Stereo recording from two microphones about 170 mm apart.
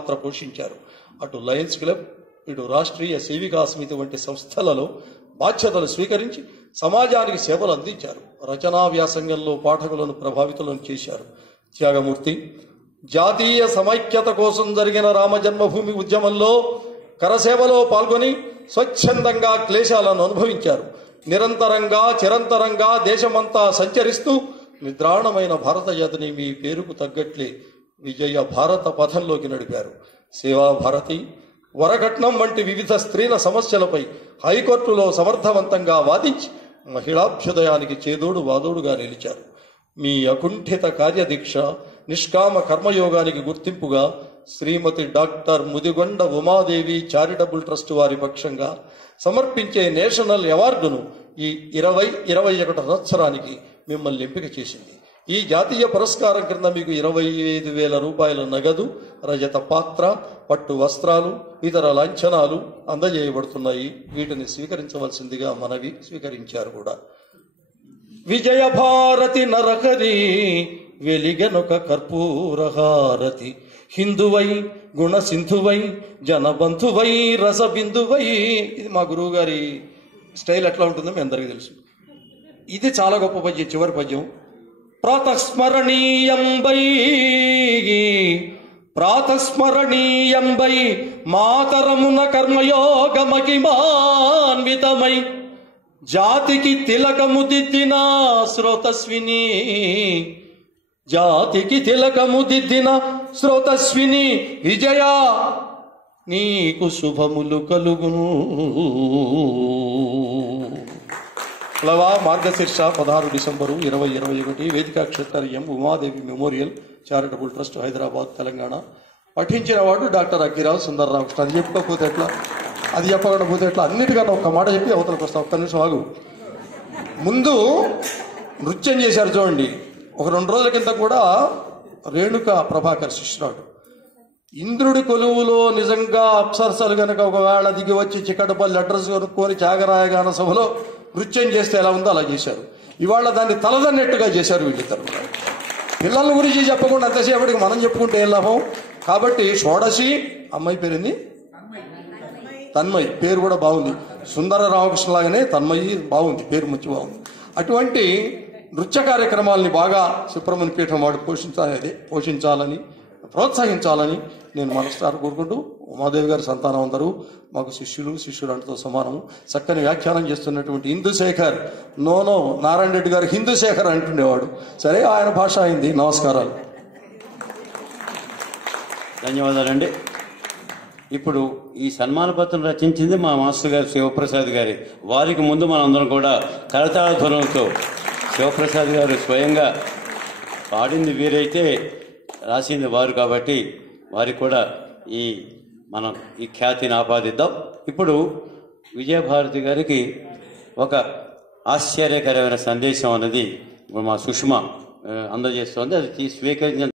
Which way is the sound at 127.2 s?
30° right (ahead or behind).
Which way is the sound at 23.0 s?
30° right (ahead or behind).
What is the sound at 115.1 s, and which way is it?
A man's voice, 35° right (ahead or behind).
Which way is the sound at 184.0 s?
30° right (ahead or behind).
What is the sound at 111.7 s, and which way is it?
A man's voice, 35° right (ahead or behind).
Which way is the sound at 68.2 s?
35° right (ahead or behind).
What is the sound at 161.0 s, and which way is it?
A man's voice, 25° right (ahead or behind).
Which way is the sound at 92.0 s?
35° right (ahead or behind).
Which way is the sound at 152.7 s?
25° right (ahead or behind).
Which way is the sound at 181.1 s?
30° right (ahead or behind).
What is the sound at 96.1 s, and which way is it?
A man's voice, 40° right (ahead or behind).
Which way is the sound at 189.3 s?
30° right (ahead or behind).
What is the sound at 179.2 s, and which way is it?
A man's voice, 25° right (ahead or behind).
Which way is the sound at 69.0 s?
40° right (ahead or behind).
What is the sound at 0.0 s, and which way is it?
A man's voice, 30° right (ahead or behind).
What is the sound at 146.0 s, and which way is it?
A man's voice, 30° right (ahead or behind).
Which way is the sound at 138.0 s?
30° right (ahead or behind).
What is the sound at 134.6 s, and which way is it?
A man's voice, 30° right (ahead or behind).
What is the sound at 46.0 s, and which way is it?
A man's voice, 30° right (ahead or behind).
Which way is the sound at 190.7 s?
30° right (ahead or behind).